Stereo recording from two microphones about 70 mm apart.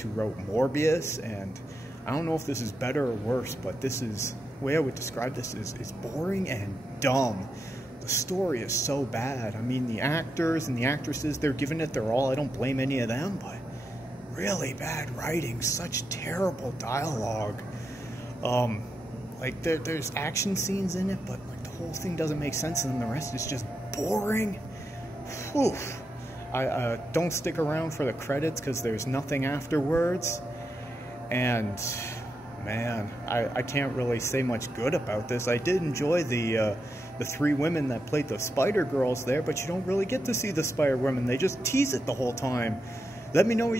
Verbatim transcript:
who wrote Morbius, and I don't know if this is better or worse, but this is, the way I would describe this is, is boring and dumb. The story is so bad. I mean, the actors and the actresses, they're giving it their all. I don't blame any of them, but really bad writing, such terrible dialogue. Um, like, there, there's action scenes in it, but like the whole thing doesn't make sense, and then the rest is just boring. Whew. I uh, don't stick around for the credits because there's nothing afterwards. And man, I, I can't really say much good about this. I did enjoy the uh, the three women that played the Spider-Girls there, but you don't really get to see the Spider-Women. They just tease it the whole time. Let me know what you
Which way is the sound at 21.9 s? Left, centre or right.
Left.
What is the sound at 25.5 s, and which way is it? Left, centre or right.
Speech, left.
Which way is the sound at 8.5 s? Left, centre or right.
Left.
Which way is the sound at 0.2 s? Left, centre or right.
Left.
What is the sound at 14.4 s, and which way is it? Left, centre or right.
Speech, left.